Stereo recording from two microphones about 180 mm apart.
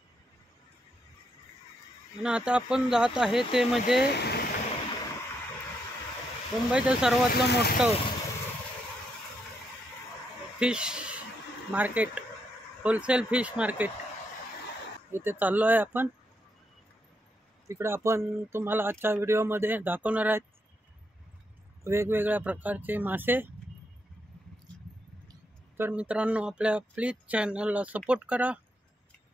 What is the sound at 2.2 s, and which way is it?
Speech, 5° right (ahead or behind).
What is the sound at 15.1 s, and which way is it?
Speech, 10° right (ahead or behind).